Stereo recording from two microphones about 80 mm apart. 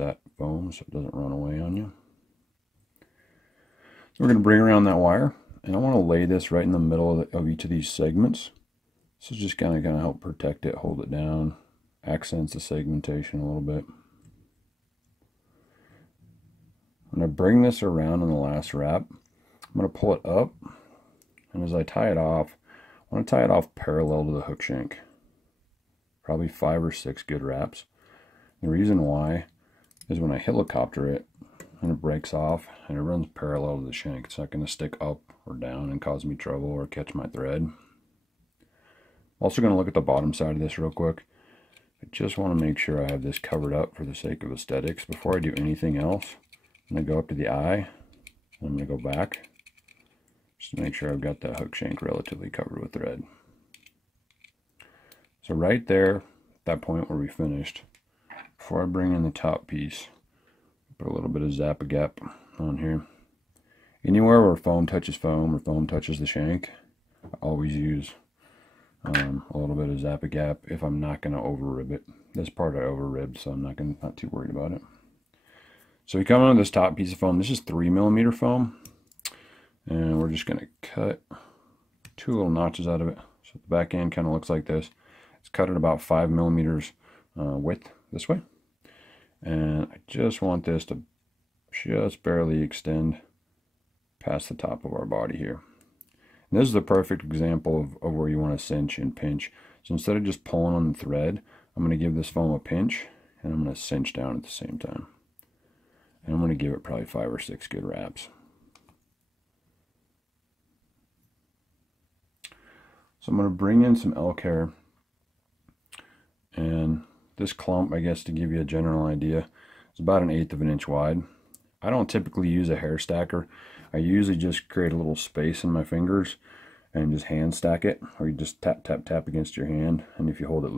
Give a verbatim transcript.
that foam so it doesn't run away on you. So we're going to bring around that wire, and I want to lay this right in the middle of, the, of each of these segments. This is just kind of going to help protect it, hold it down, accents the segmentation a little bit. I'm going to bring this around in the last wrap. I'm going to pull it up, and as I tie it off, I want to tie it off parallel to the hook shank. Probably five or six good wraps. The reason why is when I helicopter it and it breaks off and it runs parallel to the shank. It's not going to stick up or down and cause me trouble or catch my thread. Also going to look at the bottom side of this real quick. I just want to make sure I have this covered up for the sake of aesthetics. Before I do anything else, I'm going to go up to the eye and I'm going to go back just to make sure I've got that hook shank relatively covered with thread. So right there, that point where we finished, before I bring in the top piece, put a little bit of Zap-A-Gap on here. Anywhere where foam touches foam or foam touches the shank, I always use um, a little bit of Zap-A-Gap if I'm not going to over rib it. This part I over ribbed, so I'm not gonna, not too worried about it. So we come on this top piece of foam. This is three millimeter foam, and we're just going to cut two little notches out of it. So the back end kind of looks like this. It's cut at about five millimeters uh, width this way. And I just want this to just barely extend past the top of our body here. And this is the perfect example of, of where you want to cinch and pinch. So instead of just pulling on the thread, I'm going to give this foam a pinch, and I'm going to cinch down at the same time. And I'm going to give it probably five or six good wraps. So I'm going to bring in some elk hair. And this clump, I guess to give you a general idea, is about an eighth of an inch wide. I don't typically use a hair stacker. I usually just create a little space in my fingers and just hand stack it, or you just tap, tap, tap against your hand, and if you hold it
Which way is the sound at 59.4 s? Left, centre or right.
Centre.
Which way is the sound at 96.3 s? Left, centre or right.
Centre.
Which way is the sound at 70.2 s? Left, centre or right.
Centre.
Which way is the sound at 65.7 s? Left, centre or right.
Left.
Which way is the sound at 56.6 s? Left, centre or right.
Left.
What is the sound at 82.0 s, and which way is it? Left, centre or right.
Speech, centre.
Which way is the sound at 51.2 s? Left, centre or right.
Left.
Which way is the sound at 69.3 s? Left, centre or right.
Left.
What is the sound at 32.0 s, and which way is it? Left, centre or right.
Speech, left.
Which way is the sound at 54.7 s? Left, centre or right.
Left.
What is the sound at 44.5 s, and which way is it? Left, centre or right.
Speech, left.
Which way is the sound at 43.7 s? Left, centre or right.
Centre.